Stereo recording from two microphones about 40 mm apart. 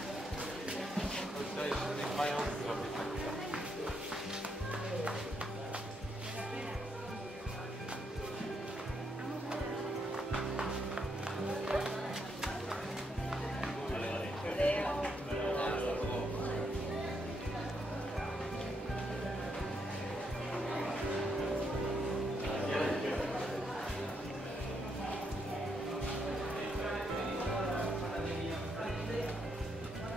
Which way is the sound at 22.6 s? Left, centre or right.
Centre.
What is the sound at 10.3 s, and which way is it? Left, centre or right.
Music, centre.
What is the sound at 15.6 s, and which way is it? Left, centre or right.
Music, left.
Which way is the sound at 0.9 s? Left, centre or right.
Centre.